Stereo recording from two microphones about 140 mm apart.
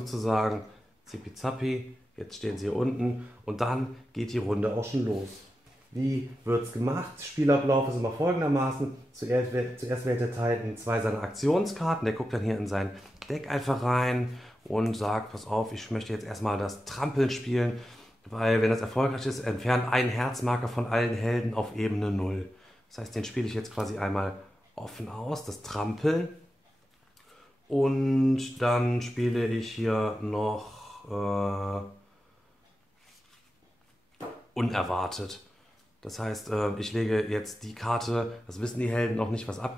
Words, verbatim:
sozusagen zippi-zappi, jetzt stehen sie hier unten und dann geht die Runde auch schon los. Wie wird es gemacht? Spielablauf ist immer folgendermaßen. Zuerst, zuerst wählt der Titan zwei seiner Aktionskarten. Der guckt dann hier in sein Deck einfach rein und sagt, pass auf, ich möchte jetzt erstmal das Trampeln spielen, weil wenn das erfolgreich ist, entfernt ein Herzmarker von allen Helden auf Ebene null. Das heißt, den spiele ich jetzt quasi einmal offen aus, das Trampeln. Und dann spiele ich hier noch äh, unerwartet. Das heißt, ich lege jetzt die Karte, das wissen die Helden noch nicht, was ab,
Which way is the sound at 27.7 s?
Centre (ahead or behind).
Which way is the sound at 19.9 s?
Centre (ahead or behind).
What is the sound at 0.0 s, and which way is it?
Speech, centre (ahead or behind).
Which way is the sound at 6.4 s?
20° right (ahead or behind).